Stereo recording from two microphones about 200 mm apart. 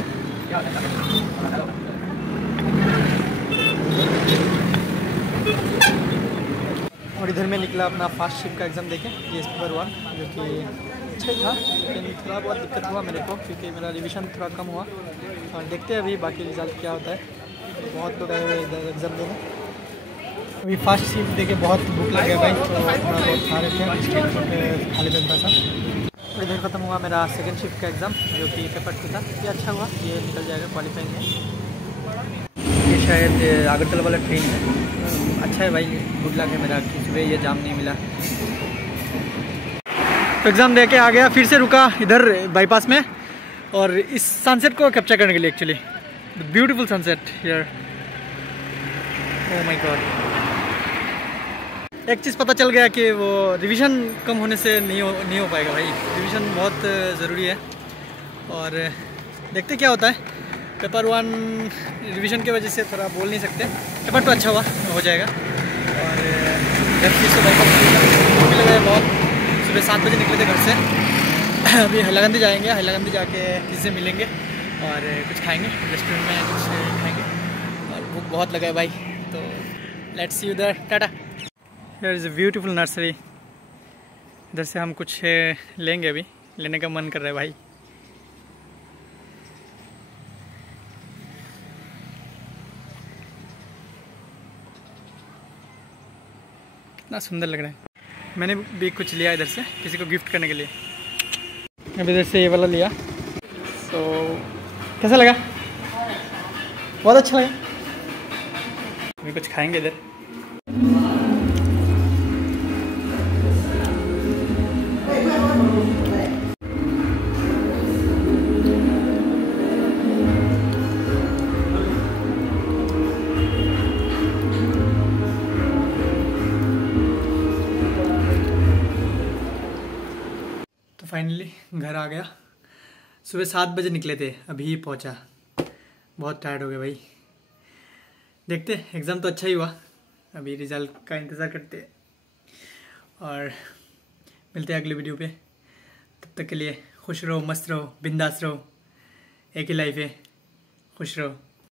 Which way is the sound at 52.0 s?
10° right (ahead or behind).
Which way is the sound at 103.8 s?
15° right (ahead or behind).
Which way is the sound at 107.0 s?
20° right (ahead or behind).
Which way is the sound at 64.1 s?
5° right (ahead or behind).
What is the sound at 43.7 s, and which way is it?
Speech, 5° right (ahead or behind).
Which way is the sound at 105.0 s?
10° right (ahead or behind).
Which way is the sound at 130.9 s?
Centre (ahead or behind).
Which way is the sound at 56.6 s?
Centre (ahead or behind).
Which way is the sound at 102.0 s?
10° right (ahead or behind).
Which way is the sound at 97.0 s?
15° right (ahead or behind).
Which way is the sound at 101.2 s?
10° right (ahead or behind).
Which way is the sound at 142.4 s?
Centre (ahead or behind).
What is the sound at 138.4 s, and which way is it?
Speech, centre (ahead or behind).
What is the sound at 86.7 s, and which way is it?
Speech, 5° right (ahead or behind).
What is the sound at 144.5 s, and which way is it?
A man's voice, 5° right (ahead or behind).